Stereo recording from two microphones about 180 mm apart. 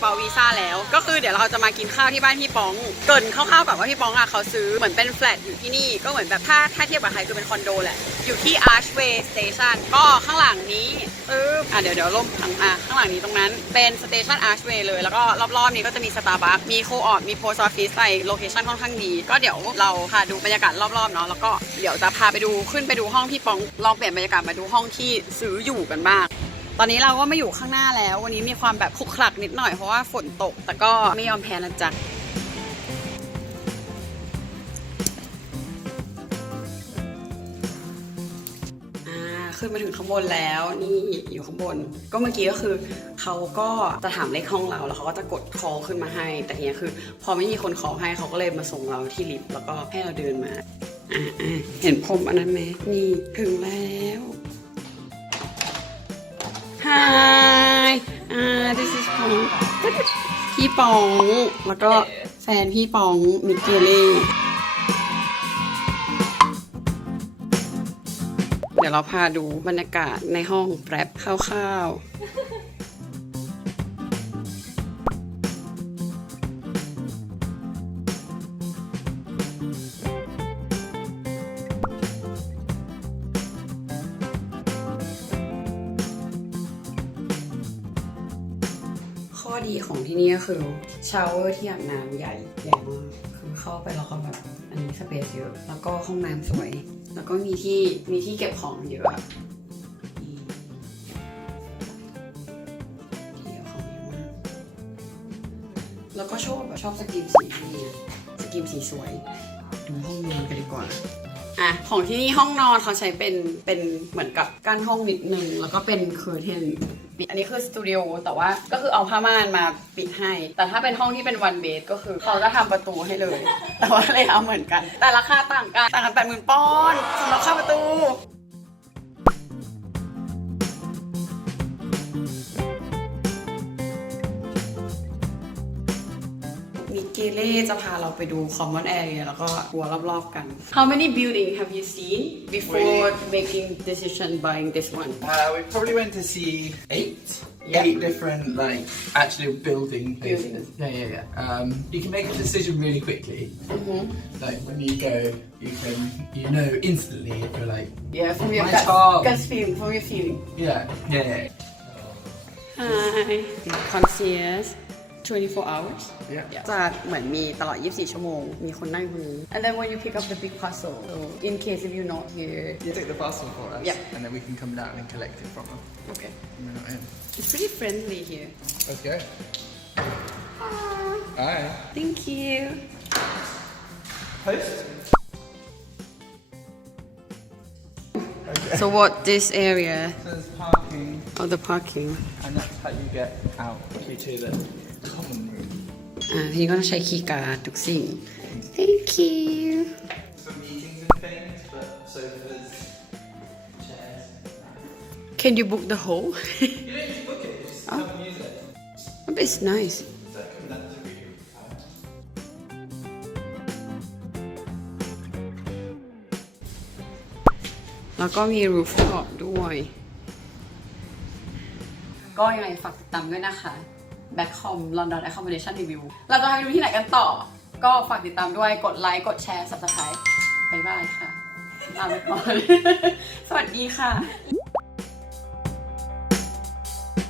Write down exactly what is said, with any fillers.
เป่าวีซ่าแล้วก็คือเดี๋ยวเราจะมากินข้าวที่บ้านพี่ป๋องเกินคร่าวๆแบบว่าพี่ป๋องอ่ะเขาซื้อเหมือนเป็นแฟลตอยู่ที่นี่ก็เหมือนแบบถ้าถ้าเทียบกับไทยคือเป็นคอนโดแหละอยู่ที่ Archway Station ก็ข้างหลังนี้เอออ่ะเดี๋ยวเดี๋ยวล่มข้างอ่ะข้างหลังนี้ตรงนั้นเป็น Station Archway เลยแล้วก็รอบๆนี้ก็จะมี Starbucks มี Co-op มี Post Office ใส่โลเคชั่นค่อนข้างดีก็เดี๋ยวเราพาดูบรรยากาศรอบๆเนาะแล้วก็เดี๋ยวจะพาไปดูขึ้นไปดูห้องพี่ป๋องลองเปลี่ยนบรรยากาศมาดูห้องที่ซื้ออยู่กันบ้างตอนนี้เราก็ไม่อยู่ข้างหน้าแล้ววันนี้มีความแบบขรุขระนิดหน่อยเพราะว่าฝนตกแต่ก็ไม่ยอมแพ้นะจ๊ะขึ้นมาถึงข้างบนแล้วนี่อยู่ข้างบนก็เมื่อกี้ก็คือเขาก็จะถามเลขห้องเราแล้วเขาก็จะกดคอลขึ้นมาให้แต่ทีนี้คือพอไม่มีคนคอลให้เขาก็เลยมาส่งเราที่ลิฟต์แล้วก็ให้เราเดินมาอ่าเห็นพรมอันนั้นไหมนี่ถึงแล้วHi uh this is ป๋องพี่ป๋องแล้วก็แฟนพี่ป๋องมิเกเล่เดี๋ยวเราพาดูบรรยากาศในห้องแป๊บคร่าวๆข้อดีของที่นี่ก็คือชาวเวอร์ที่อาบน้ำใหญ่ใหญ่มากคือเข้าไปแล้วก็แบบอันนี้สเปซเยอะแล้วก็ห้องน้ำสวยแล้วก็มีที่มีที่เก็บของเยอะที่เก็บของเยอะมากแล้วก็ชอบแบบชอบสกรีนสีนี่สกรีนสีสวยดูห้องนอนกันดีกว่าอ่ะของที่นี่ห้องนอนเขาใช้เป็นเป็นเหมือนกับกั้นห้องนิดนึงแล้วก็เป็นเคอร์เทนอันนี้คือสตูดิโอแต่ว่าก็คือเอาผ้าม่านมาปิดให้แต่ถ้าเป็นห้องที่เป็นวันเบดก็คือเขาจะทำประตูให้เลยแต่ว่าเลยเอาเหมือนกันแต่ราคาต่างกันต่างกันแปดหมื่นปอนด์สำหรับค่าประตูมิเกเล่จะพาเราไปดู common area แล้วก็ทัวร์รอบๆกัน How many buildings have you seen before we, making decision buying this one? Uh, we probably went to see eight. Yep. Eight different like actually building places. Yeah, yeah, yeah. Um, you can make a decision really quickly. Mm-hmm. Like when you go, you can you know instantly if you're like yeah from your gut, gut feeling from your feeling. Yeah, yeah, yeah. Hi, concierge. twenty-four hours จะเหมือนมีตลอดยี่สิบสี่ชั่วโมงมีคนนั่งคนนี้ and then when you pick up the big parcel so in case if you're not here you take the parcel for us yeah. and then we can come down and collect it from them okay and we're not in. It's pretty friendly here let's go hi hi thank you post okay. So what this area so there's parking oh the parking and that's how you get out to the common room อ่าทีนี้ก็ต้องใช้คีย์การ์ดทุกสิ่ง Thank you for meetings and things but sofas chairs Can you book the whole? You don't need to book it just come and use it But it's niceแล้วก็มี rooftop ด้วยก็ยังไงฝากติดตามด้วยนะคะ Backcom London Accommodation Review เราจะไปดูที่ไหนกันต่อก็ฝากติดตามด้วยกดไลค์กดแชร์ Subscribe บ๊ายบายค่ะลาไปก่อนสวัสดีค่ะ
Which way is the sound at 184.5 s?
Centre (ahead or behind).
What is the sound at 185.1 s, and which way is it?
Music, centre (ahead or behind).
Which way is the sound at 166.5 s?
20° left (ahead or behind).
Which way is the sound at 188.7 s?
5° left (ahead or behind).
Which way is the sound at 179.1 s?
65° left (ahead or behind).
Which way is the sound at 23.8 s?
Centre (ahead or behind).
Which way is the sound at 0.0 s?
Centre (ahead or behind).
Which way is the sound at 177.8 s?
10° right (ahead or behind).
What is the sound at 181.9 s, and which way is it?
Speech, 5° left (ahead or behind).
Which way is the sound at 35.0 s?
Centre (ahead or behind).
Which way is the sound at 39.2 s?
Centre (ahead or behind).